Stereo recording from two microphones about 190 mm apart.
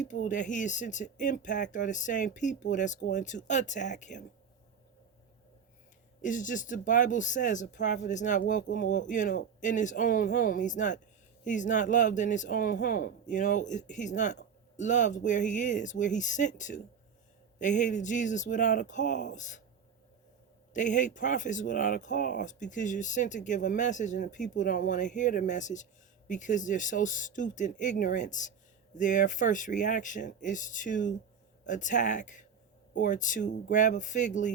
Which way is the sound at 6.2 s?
45° left (ahead or behind).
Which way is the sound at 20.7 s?
40° left (ahead or behind).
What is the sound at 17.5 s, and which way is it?
Speech, 40° left (ahead or behind).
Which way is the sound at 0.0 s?
40° left (ahead or behind).